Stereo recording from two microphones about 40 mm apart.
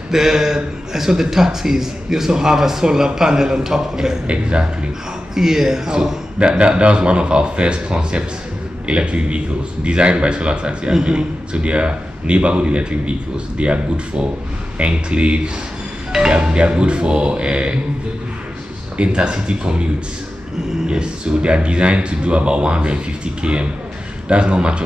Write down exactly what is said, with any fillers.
The I saw the taxis. They also have a solar panel on top of it. Exactly. Yeah. So that, that that was one of our first concepts. Electric vehicles designed by Solar Taxi actually. Mm-hmm. So they are neighborhood electric vehicles. They are good for enclaves. They are they are good for uh, intercity commutes. Mm-hmm. Yes. So they are designed to do about one hundred fifty kilometers. That's not much of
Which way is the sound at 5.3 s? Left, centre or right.
Centre.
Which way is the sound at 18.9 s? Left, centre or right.
Right.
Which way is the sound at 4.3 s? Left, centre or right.
Right.